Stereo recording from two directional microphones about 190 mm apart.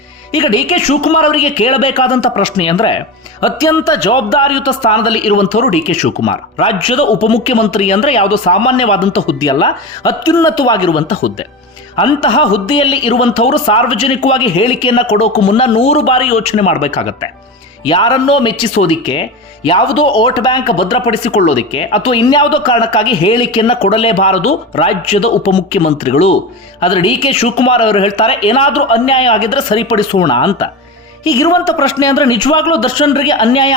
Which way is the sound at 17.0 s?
25° left (ahead or behind).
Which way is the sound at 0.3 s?
30° left (ahead or behind).